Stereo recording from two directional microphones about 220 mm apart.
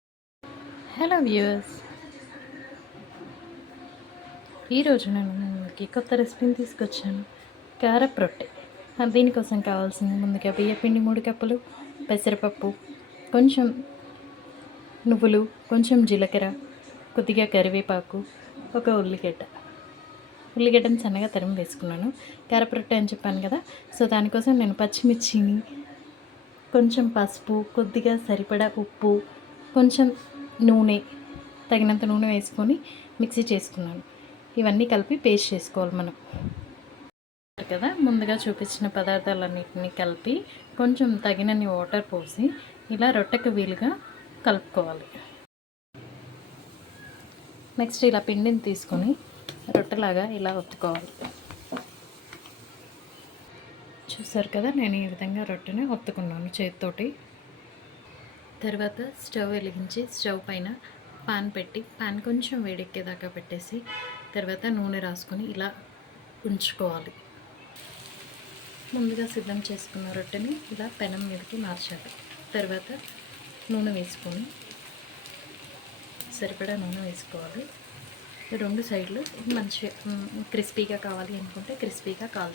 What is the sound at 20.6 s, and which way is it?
A woman's voice, 25° left (ahead or behind).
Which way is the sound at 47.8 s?
20° left (ahead or behind).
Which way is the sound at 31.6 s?
25° left (ahead or behind).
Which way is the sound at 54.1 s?
30° left (ahead or behind).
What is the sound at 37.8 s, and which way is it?
A woman's voice, 25° left (ahead or behind).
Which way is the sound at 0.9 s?
20° left (ahead or behind).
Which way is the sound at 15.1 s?
20° left (ahead or behind).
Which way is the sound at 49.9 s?
20° left (ahead or behind).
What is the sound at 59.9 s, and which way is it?
A woman's voice, 50° left (ahead or behind).